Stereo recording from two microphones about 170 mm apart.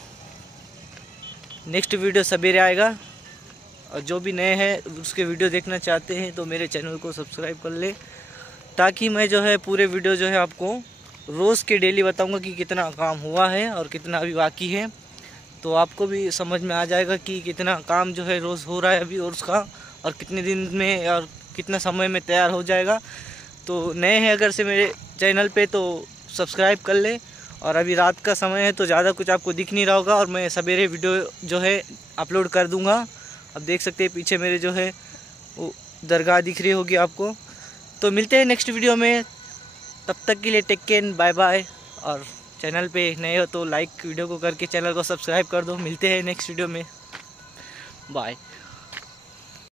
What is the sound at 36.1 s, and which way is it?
Speech, 20° left (ahead or behind).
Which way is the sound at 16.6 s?
5° left (ahead or behind).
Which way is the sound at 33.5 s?
15° left (ahead or behind).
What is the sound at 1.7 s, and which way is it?
Speech, 10° left (ahead or behind).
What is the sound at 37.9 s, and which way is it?
Speech, 10° left (ahead or behind).